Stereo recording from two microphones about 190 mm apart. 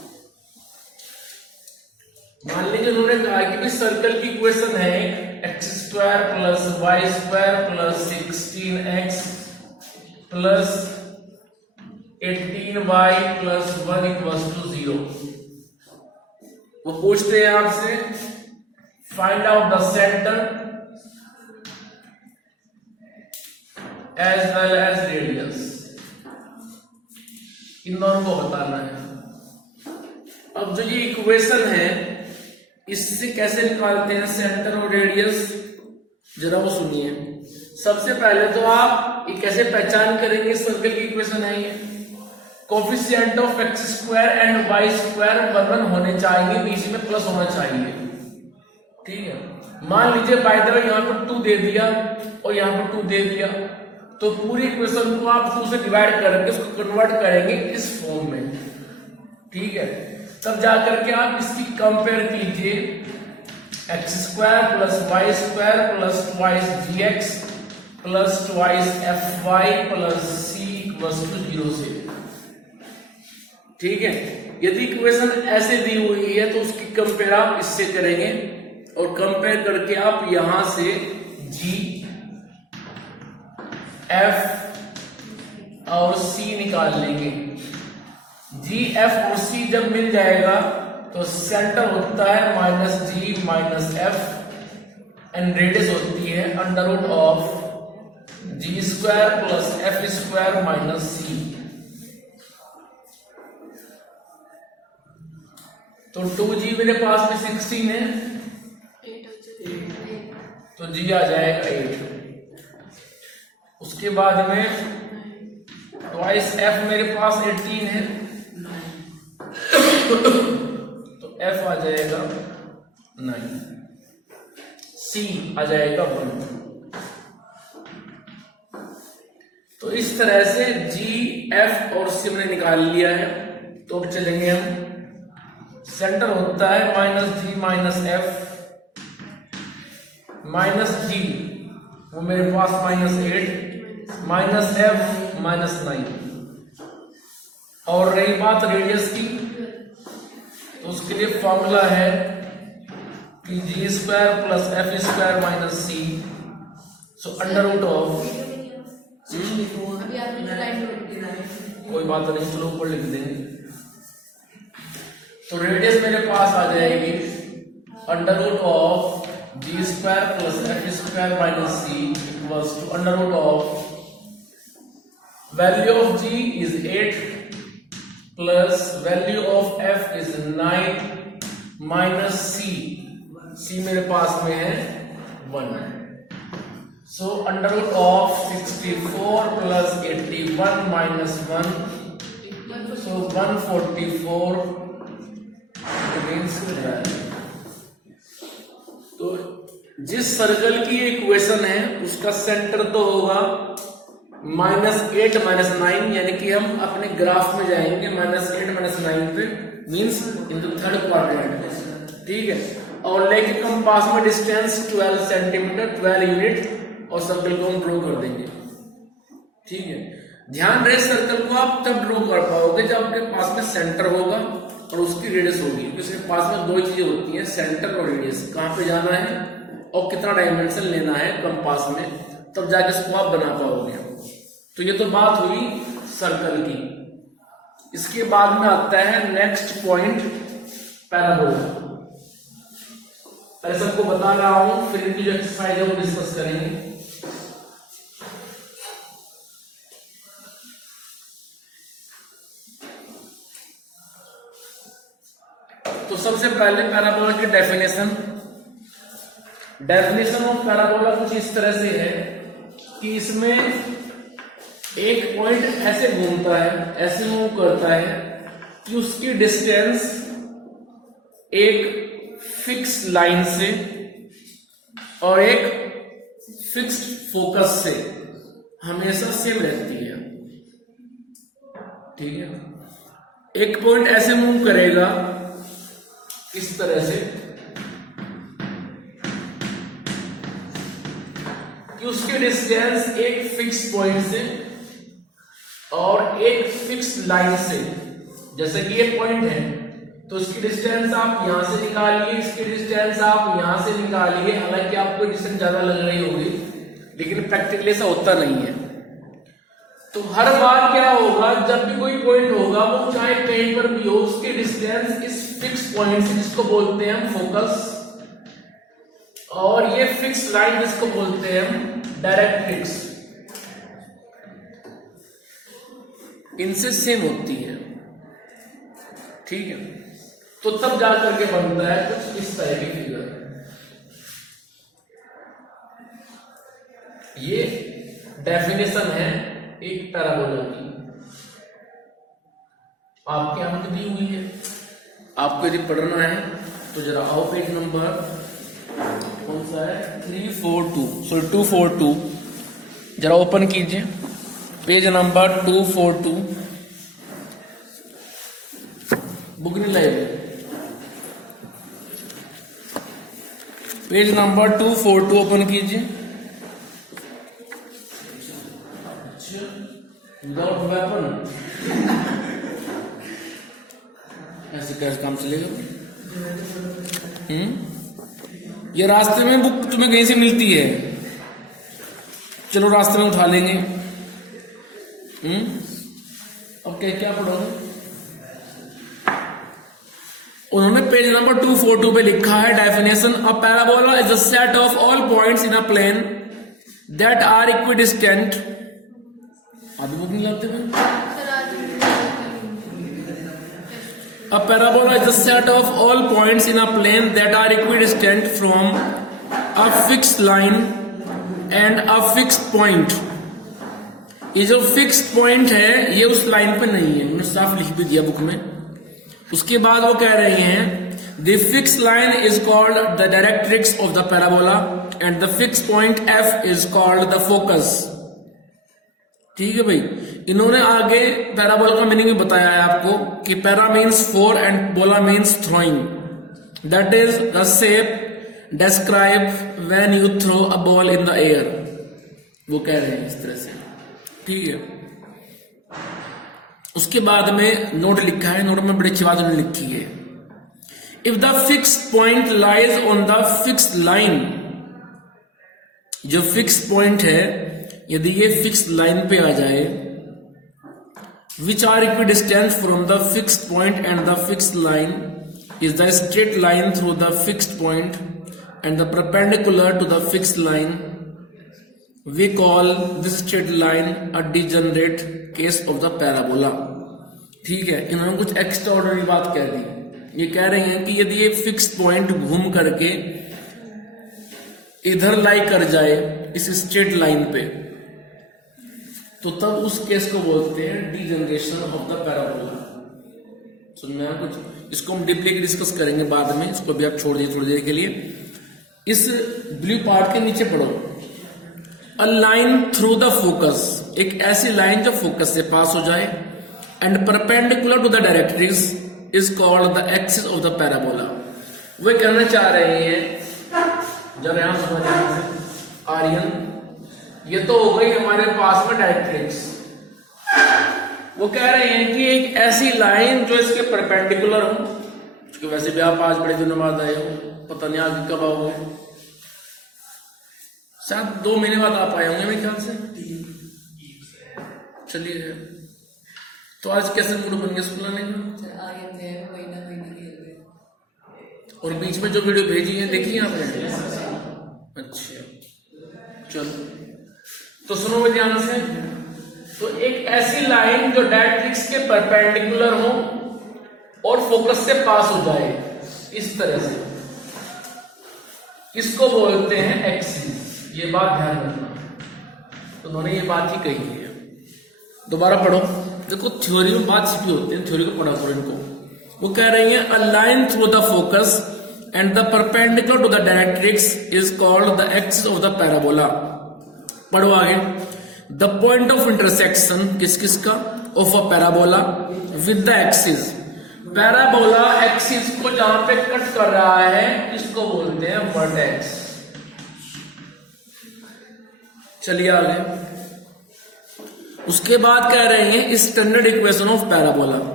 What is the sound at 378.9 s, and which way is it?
A man's voice, 65° left (ahead or behind).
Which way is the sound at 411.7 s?
90° left.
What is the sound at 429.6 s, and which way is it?
A man's voice, 90° left.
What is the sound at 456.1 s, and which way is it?
A man's voice, 90° left.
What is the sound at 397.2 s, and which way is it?
A man's voice, 90° left.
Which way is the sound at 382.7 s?
65° left (ahead or behind).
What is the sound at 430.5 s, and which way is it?
A man's voice, 90° left.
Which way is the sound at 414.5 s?
90° left.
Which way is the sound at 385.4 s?
70° left (ahead or behind).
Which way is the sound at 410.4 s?
90° left.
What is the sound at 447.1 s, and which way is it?
A man's voice, 90° left.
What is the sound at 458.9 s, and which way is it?
A man's voice, 90° left.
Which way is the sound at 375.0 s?
55° left (ahead or behind).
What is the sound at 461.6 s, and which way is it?
A man's voice, 90° left.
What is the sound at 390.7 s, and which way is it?
A man's voice, 90° left.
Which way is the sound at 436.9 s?
90° left.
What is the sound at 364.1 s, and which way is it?
A man's voice, 75° left (ahead or behind).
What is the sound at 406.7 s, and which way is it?
A man's voice, 90° left.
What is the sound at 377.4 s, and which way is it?
Speech, 65° left (ahead or behind).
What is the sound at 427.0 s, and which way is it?
A man's voice, 90° left.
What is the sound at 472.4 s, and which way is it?
A man's voice, 90° left.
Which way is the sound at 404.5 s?
90° left.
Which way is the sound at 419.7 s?
90° left.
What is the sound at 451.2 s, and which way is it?
A man's voice, 90° left.